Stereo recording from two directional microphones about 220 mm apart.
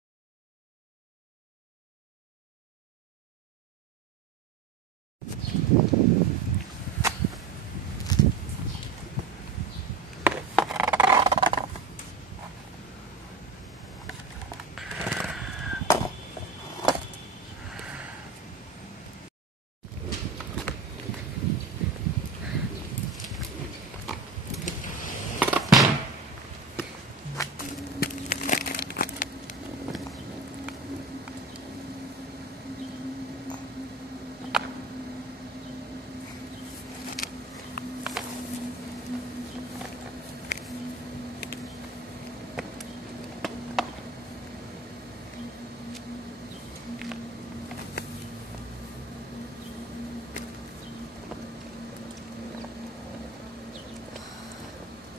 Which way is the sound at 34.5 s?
5° right (ahead or behind).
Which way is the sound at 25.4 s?
Centre (ahead or behind).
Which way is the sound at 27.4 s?
15° left (ahead or behind).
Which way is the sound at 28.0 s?
35° left (ahead or behind).